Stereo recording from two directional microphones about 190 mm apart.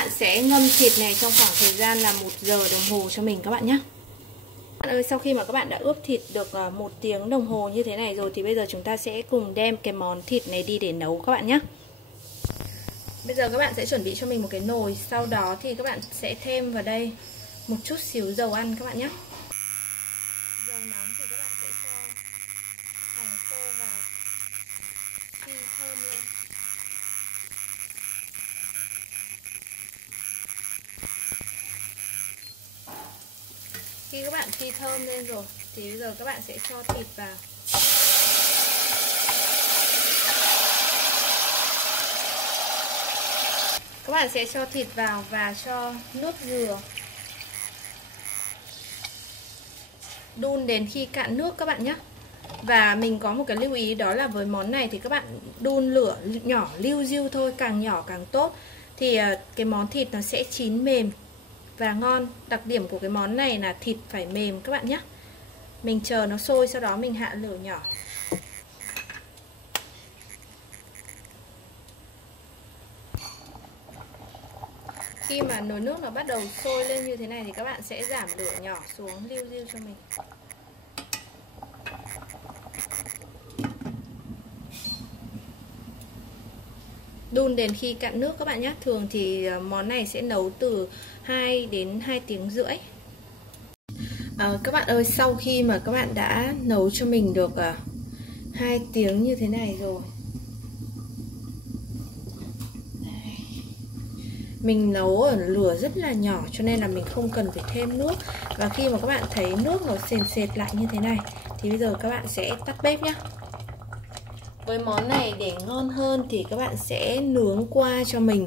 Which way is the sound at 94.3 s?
55° left (ahead or behind).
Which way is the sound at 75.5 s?
50° left (ahead or behind).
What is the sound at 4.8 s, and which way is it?
Speech, 45° left (ahead or behind).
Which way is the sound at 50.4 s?
50° left (ahead or behind).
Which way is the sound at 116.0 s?
35° left (ahead or behind).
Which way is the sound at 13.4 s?
55° left (ahead or behind).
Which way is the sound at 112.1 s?
45° left (ahead or behind).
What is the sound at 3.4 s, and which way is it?
Speech, 40° right (ahead or behind).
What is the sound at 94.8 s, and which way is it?
A woman's voice, 55° left (ahead or behind).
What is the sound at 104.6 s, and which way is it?
A woman's voice, 50° left (ahead or behind).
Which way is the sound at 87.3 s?
45° left (ahead or behind).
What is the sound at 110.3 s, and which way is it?
A woman's voice, 50° left (ahead or behind).